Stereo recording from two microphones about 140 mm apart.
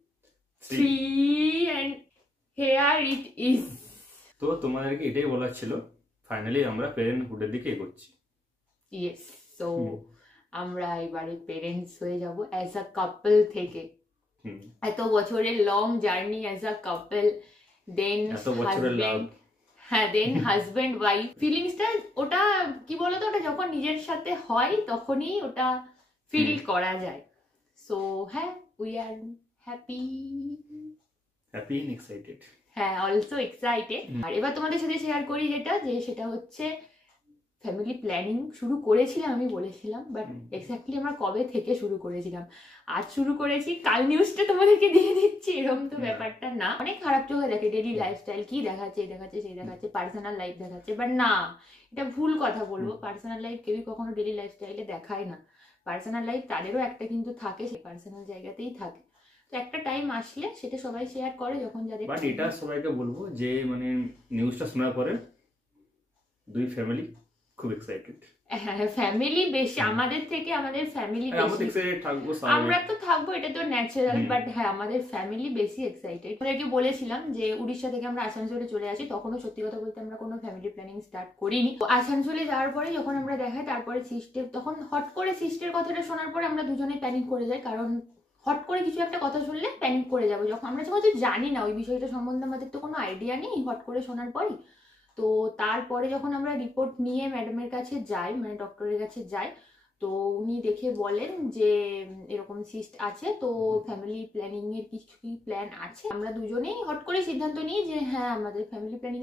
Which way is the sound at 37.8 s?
5° left (ahead or behind).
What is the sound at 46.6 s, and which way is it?
A woman's voice, 5° left (ahead or behind).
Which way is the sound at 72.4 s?
Centre (ahead or behind).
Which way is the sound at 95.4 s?
5° left (ahead or behind).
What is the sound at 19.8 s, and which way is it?
A woman's voice, 5° left (ahead or behind).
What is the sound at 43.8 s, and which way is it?
A woman's voice, 5° left (ahead or behind).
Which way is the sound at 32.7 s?
5° left (ahead or behind).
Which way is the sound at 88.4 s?
5° left (ahead or behind).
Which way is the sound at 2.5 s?
10° left (ahead or behind).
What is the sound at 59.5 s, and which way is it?
A woman's voice, 5° left (ahead or behind).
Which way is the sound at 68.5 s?
5° left (ahead or behind).